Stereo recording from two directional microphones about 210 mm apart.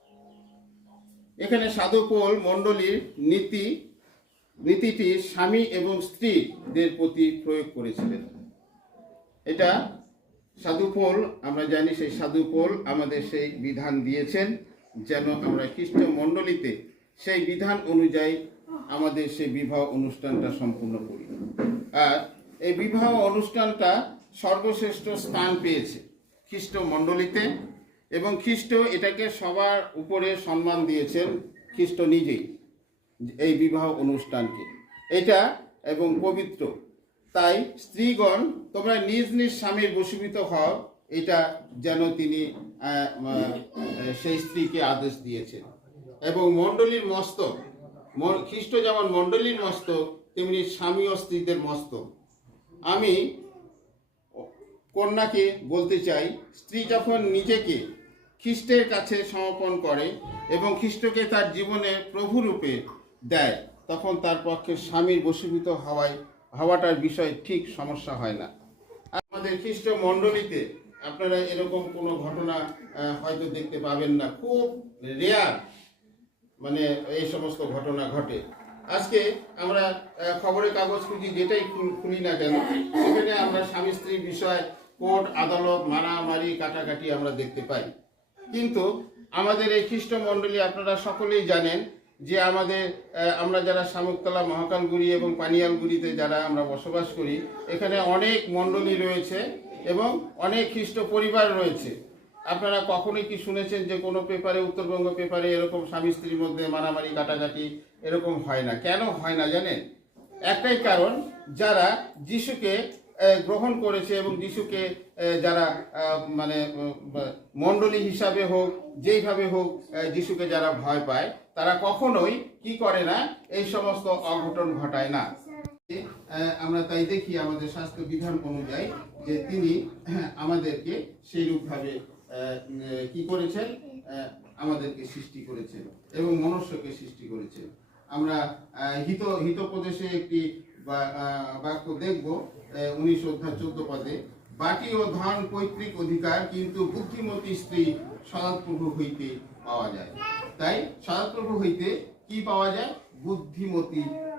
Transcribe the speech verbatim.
এখানে সাধুপোল মণ্ডলীর নীতি নীতিটি স্বামী এবং স্ত্রীদের প্রতি প্রয়োগ করেছিলেন। এটা সাধুপোল, আমরা জানি সেই সাধুপোল আমাদের সেই বিধান দিয়েছেন যেন আমরা খ্রিস্ট মণ্ডলীতে সেই বিধান অনুযায়ী আমাদের সেই বিবাহ অনুষ্ঠানটা সম্পূর্ণ করি। আর এই বিবাহ অনুষ্ঠানটা সর্বশ্রেষ্ঠ স্থান পেয়েছে খ্রিস্ট মণ্ডলীতে, এবং খ্রিস্ট এটাকে সবার উপরে সম্মান দিয়েছেন খ্রিস্ট নিজেই এই বিবাহ অনুষ্ঠানকে, এটা এবং পবিত্র। তাই স্ত্রীগণ তোমরা নিজ নিজ স্বামীর বশীভূত হও, এটা যেন তিনি সেই স্ত্রীকে আদেশ দিয়েছেন। এবং মণ্ডলীর মস্তক, খ্রিস্ট যেমন মণ্ডলীর মস্তক তেমনি স্বামী ও স্ত্রীদের মস্তক। আমি কন্যাকে বলতে চাই, স্ত্রী যখন নিজেকে খ্রিস্টের কাছে সমর্পণ করে এবং খ্রিস্টকে তার জীবনে প্রভুরূপে দেয়, তখন তার পক্ষে স্বামীর বশীভূত হওয়ায় হওয়াটার বিষয় ঠিক সমস্যা হয় না। আমাদের খ্রিস্ট মণ্ডলীতে আপনারা এরকম কোনো ঘটনা হয়তো দেখতে পাবেন না, খুব রেয়ার মানে এই সমস্ত ঘটনা ঘটে। আজকে আমরা খবরের কাগজ খুঁজি, যেটাই খুলি না কেন সেখানে আমরা স্বামী স্ত্রীর বিষয় কোর্ট আদালত মারামারি কাটাকাটি আমরা দেখতে পাই। কিন্তু আমাদের এই খ্রিস্ট মণ্ডলী আপনারা সকলেই জানেন যে আমাদের আমরা যারা শামুকতলা মহাকালগুড়ি এবং পানিয়ালগুড়িতে যারা আমরা বসবাস করি, এখানে অনেক মণ্ডলী রয়েছে এবং অনেক খ্রিস্ট পরিবার রয়েছে। আপনারা কখনোই কি শুনেছেন যে কোনো পেপারে, উত্তরবঙ্গ পেপারে এরকম স্বামী স্ত্রীর মধ্যে মারামারি কাটাকাটি এরকম হয় না? কেন হয় না জানেন? একটাই কারণ, যারা যিশুকে গ্রহণ করেছে এবং যিশুকে যারা মানে মণ্ডলী হিসাবে হোক যেইভাবে হোক যিশুকে যারা ভয় পায়, তারা কখনোই কি করে না, এই সমস্ত অঘটন ঘটায় না। আমরা তাই দেখি আমাদের স্বাস্থ্য বিধান অনুযায়ী যে তিনি আমাদেরকে সেইরূপভাবে কি করেছেন, আমাদেরকে সৃষ্টি করেছেন এবং মনুষ্যকে সৃষ্টি করেছেন। আমরা হিত হিতোপদেশে একটি বাক্য দেখব উনিশ অধ্যায় চোদ্দ পদে, বাটি ও ধন পৈতৃক অধিকার, কিন্তু বুদ্ধিমতী স্ত্রী সদাপ্রভু হইতে পাওয়া যায়। তাই সদাপ্রভু হইতে কি পাওয়া যায়? বুদ্ধিমতী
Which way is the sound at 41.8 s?
40° left (ahead or behind).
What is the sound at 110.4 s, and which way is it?
Speech, 10° left (ahead or behind).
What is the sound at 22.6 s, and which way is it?
A man's voice, 55° left (ahead or behind).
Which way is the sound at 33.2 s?
15° left (ahead or behind).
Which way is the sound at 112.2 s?
5° left (ahead or behind).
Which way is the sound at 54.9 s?
40° left (ahead or behind).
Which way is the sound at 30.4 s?
45° left (ahead or behind).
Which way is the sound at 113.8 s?
5° left (ahead or behind).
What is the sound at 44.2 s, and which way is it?
A man's voice, 35° left (ahead or behind).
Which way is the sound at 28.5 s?
80° left.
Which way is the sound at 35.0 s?
65° left (ahead or behind).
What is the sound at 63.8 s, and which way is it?
Speech, 35° left (ahead or behind).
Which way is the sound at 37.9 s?
50° left (ahead or behind).